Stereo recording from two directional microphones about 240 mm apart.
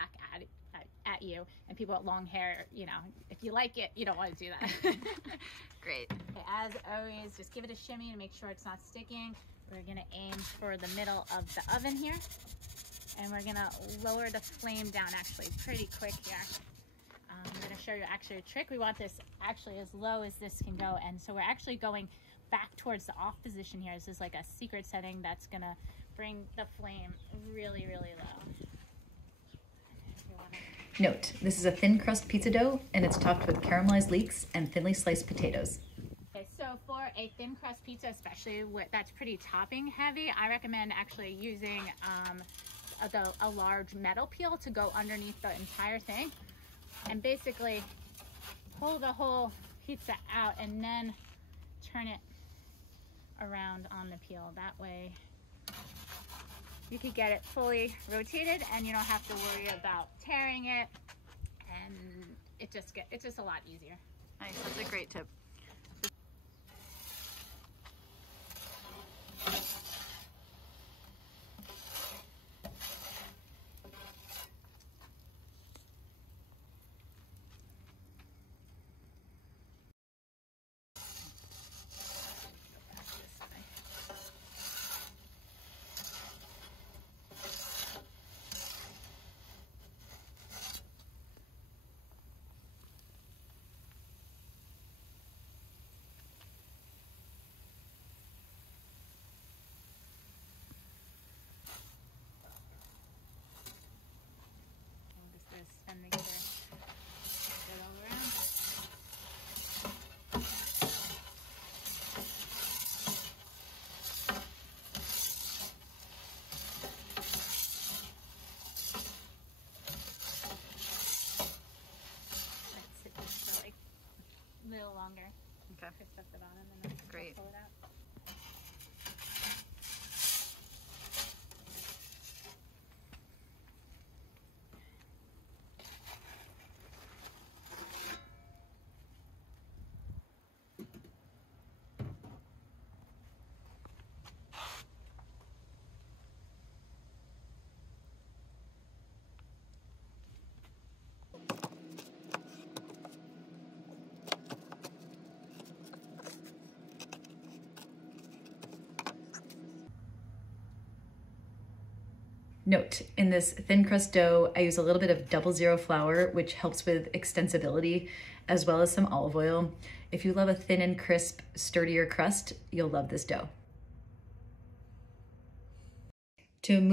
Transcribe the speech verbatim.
at, at, at you, and people with long hair, you know, if you like it, you don't want to do that. Great. Okay, as always, just give it a shimmy to make sure it's not sticking. We're gonna aim for the middle of the oven here, and we're gonna lower the flame down actually pretty quick here. Um, I'm gonna show you actually a trick. We want this actually as low as this can go, and so we're actually going back towards the off position here. This is like a secret setting that's gonna bring the flame really, really low. Note, this is a thin crust pizza dough, and it's topped with caramelized leeks and thinly sliced potatoes. Okay, so for a thin crust pizza, especially with, that's pretty topping heavy, I recommend actually using um, a, a large metal peel to go underneath the entire thing, and basically pull the whole pizza out and then turn it around on the peel. That way you could get it fully rotated and you don't have to worry about tearing it, and it just get it's just a lot easier. Nice, that's a great tip. And make sure get it all around. Let's sit this for like a little longer. Okay. Crisp up the bottom and then great. Pull it out. Note, in this thin crust dough, I use a little bit of double zero flour, which helps with extensibility, as well as some olive oil. If you love a thin and crisp, sturdier crust, you'll love this dough. To move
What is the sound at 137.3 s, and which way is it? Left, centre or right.
Wood, left.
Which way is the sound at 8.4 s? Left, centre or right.
Centre.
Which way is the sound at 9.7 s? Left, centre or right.
Left.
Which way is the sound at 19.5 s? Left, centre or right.
Centre.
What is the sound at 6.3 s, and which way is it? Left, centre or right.
Speech, centre.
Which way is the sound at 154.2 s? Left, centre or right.
Centre.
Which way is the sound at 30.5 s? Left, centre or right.
Centre.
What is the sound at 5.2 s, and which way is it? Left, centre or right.
Speech, centre.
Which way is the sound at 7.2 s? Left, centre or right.
Left.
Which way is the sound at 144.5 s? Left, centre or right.
Centre.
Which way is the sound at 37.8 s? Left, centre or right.
Left.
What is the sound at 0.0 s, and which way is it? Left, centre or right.
A woman's voice, left.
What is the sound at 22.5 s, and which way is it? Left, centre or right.
A woman's voice, left.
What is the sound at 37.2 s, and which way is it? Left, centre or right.
A woman's voice, centre.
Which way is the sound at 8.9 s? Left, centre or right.
Left.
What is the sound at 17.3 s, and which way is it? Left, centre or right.
Speech, left.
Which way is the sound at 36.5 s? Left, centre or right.
Centre.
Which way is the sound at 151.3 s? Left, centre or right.
Centre.